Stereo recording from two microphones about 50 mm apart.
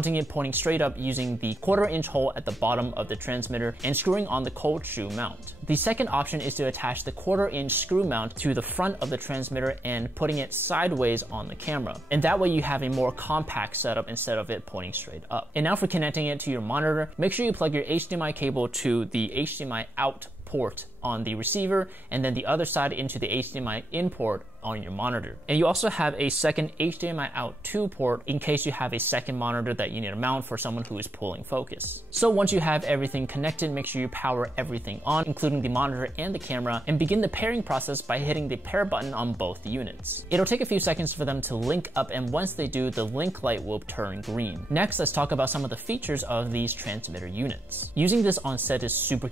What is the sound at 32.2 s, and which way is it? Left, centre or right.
Speech, right.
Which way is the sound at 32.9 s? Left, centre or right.
Right.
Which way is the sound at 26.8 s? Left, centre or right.
Right.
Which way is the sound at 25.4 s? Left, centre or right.
Right.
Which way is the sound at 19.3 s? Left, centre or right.
Right.